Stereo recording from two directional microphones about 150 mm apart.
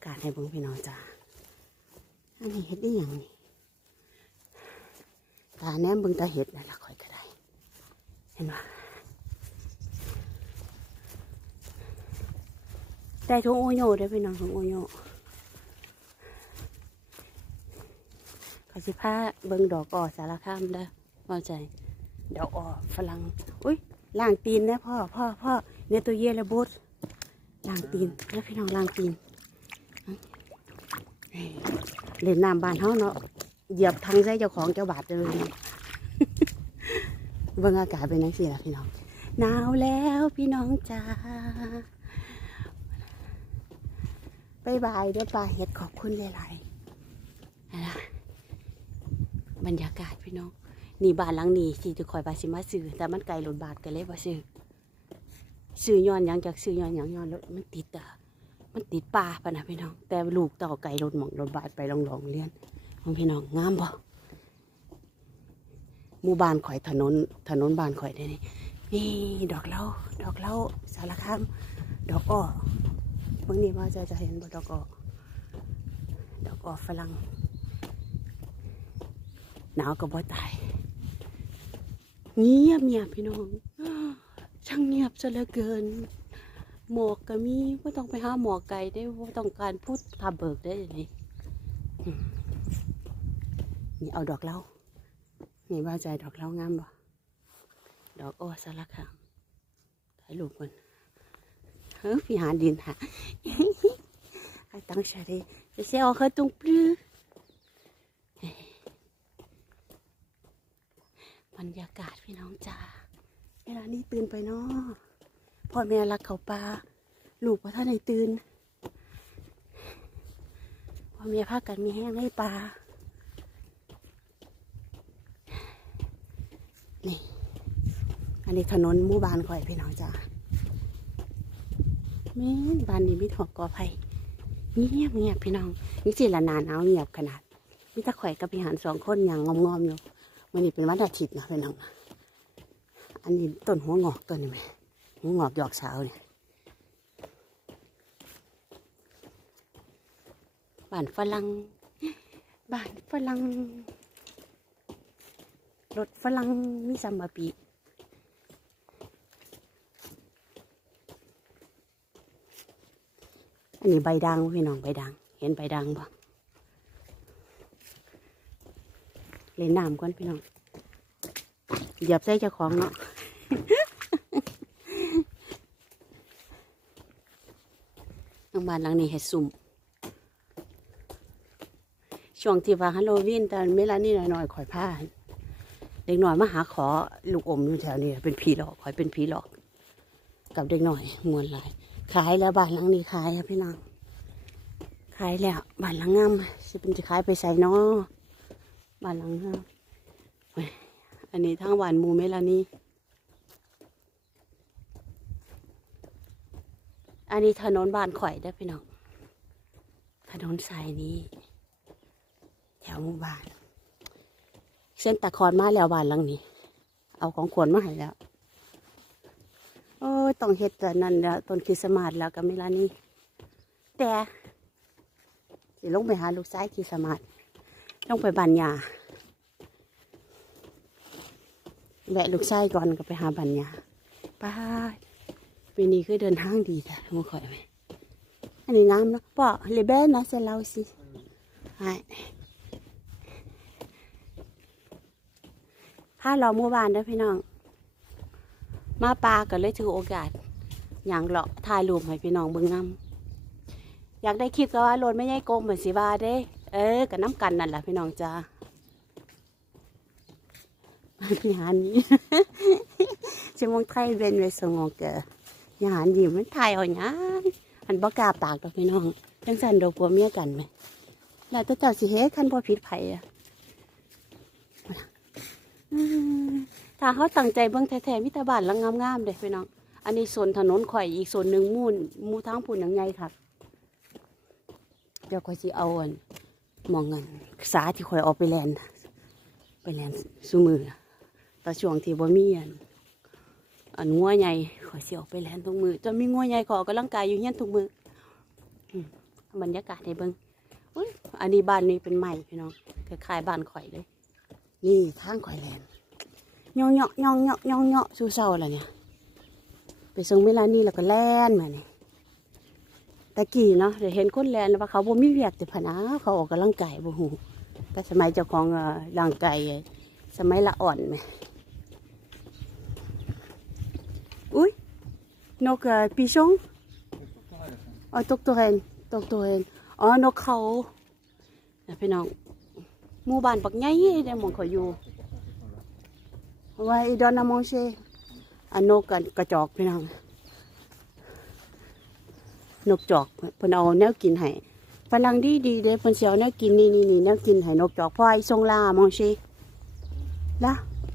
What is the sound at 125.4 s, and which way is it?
Horse, 5° left (ahead or behind).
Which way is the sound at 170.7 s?
15° left (ahead or behind).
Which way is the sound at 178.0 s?
10° left (ahead or behind).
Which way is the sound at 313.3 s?
20° left (ahead or behind).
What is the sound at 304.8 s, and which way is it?
Speech, 20° left (ahead or behind).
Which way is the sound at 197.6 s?
5° left (ahead or behind).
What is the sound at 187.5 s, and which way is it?
A woman's voice, 20° left (ahead or behind).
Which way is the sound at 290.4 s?
Centre (ahead or behind).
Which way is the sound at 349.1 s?
Centre (ahead or behind).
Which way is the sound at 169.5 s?
15° left (ahead or behind).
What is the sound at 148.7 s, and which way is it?
Walk, 10° left (ahead or behind).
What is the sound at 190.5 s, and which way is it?
Speech, 35° left (ahead or behind).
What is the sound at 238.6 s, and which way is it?
A woman's voice, 20° left (ahead or behind).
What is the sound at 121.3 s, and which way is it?
Speech, 10° left (ahead or behind).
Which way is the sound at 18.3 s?
25° left (ahead or behind).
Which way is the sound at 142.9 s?
20° left (ahead or behind).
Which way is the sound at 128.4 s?
15° left (ahead or behind).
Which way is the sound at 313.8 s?
Centre (ahead or behind).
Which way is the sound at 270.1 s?
30° left (ahead or behind).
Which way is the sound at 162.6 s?
55° right (ahead or behind).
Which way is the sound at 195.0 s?
15° left (ahead or behind).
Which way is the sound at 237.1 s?
40° left (ahead or behind).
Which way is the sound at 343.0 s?
15° left (ahead or behind).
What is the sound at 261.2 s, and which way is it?
Speech, 25° left (ahead or behind).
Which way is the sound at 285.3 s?
25° left (ahead or behind).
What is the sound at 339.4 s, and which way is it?
Speech, 10° left (ahead or behind).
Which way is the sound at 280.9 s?
5° left (ahead or behind).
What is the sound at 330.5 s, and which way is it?
Speech, 5° left (ahead or behind).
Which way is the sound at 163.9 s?
20° left (ahead or behind).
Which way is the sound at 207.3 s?
5° left (ahead or behind).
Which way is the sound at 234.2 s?
10° left (ahead or behind).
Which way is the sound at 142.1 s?
Centre (ahead or behind).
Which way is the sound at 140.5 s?
30° left (ahead or behind).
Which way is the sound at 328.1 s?
20° left (ahead or behind).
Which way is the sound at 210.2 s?
10° left (ahead or behind).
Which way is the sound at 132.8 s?
10° left (ahead or behind).